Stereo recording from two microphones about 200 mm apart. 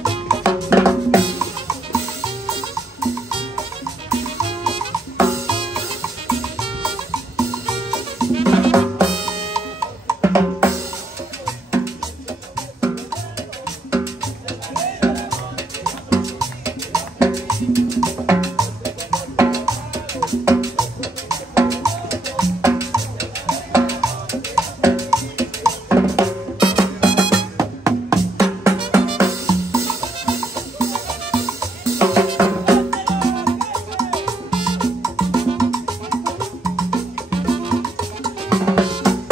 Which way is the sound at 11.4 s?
15° right (ahead or behind).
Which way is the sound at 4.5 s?
25° right (ahead or behind).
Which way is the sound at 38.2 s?
20° right (ahead or behind).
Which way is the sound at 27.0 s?
25° right (ahead or behind).